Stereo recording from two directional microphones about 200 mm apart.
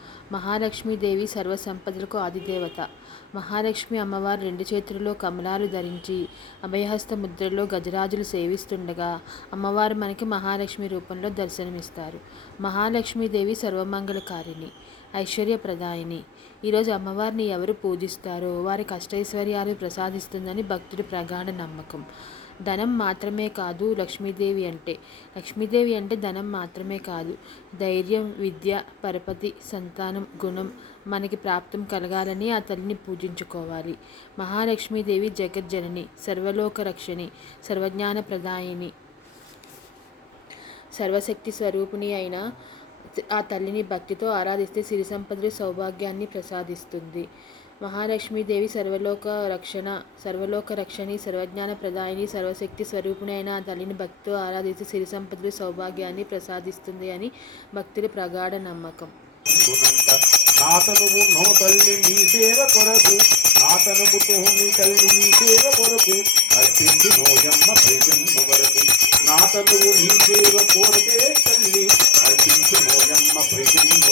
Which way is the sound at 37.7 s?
30° left (ahead or behind).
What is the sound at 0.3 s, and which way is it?
A woman's voice, 25° left (ahead or behind).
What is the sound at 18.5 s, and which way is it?
Speech, 25° left (ahead or behind).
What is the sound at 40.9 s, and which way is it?
Speech, 25° left (ahead or behind).